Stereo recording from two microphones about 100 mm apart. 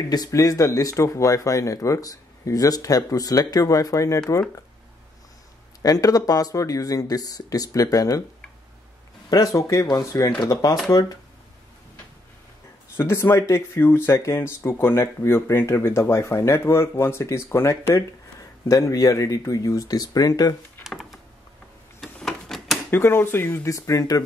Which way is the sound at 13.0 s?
25° left (ahead or behind).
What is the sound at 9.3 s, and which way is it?
Speech, 40° left (ahead or behind).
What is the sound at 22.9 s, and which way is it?
Speech, 20° left (ahead or behind).